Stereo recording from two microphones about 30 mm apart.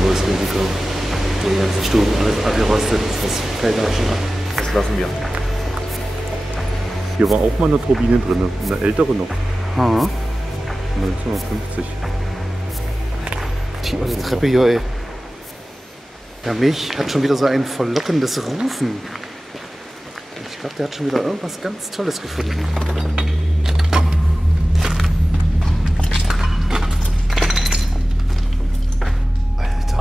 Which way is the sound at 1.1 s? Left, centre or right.
Centre.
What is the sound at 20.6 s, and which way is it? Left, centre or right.
Speech, centre.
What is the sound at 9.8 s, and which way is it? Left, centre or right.
Speech, centre.